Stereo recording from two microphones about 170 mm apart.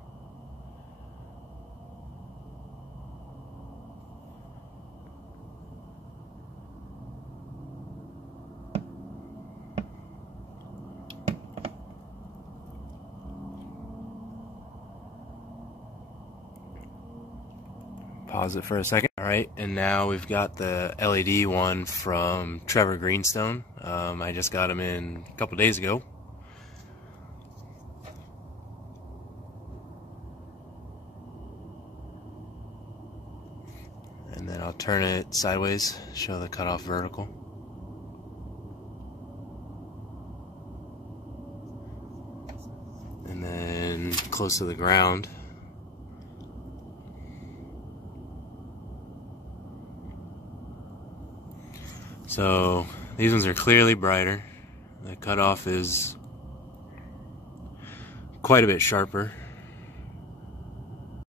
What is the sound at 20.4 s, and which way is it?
Speech, 15° left (ahead or behind).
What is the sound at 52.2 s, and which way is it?
Speech, 10° left (ahead or behind).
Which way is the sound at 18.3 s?
15° left (ahead or behind).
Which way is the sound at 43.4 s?
15° left (ahead or behind).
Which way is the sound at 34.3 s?
20° left (ahead or behind).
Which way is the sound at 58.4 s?
15° left (ahead or behind).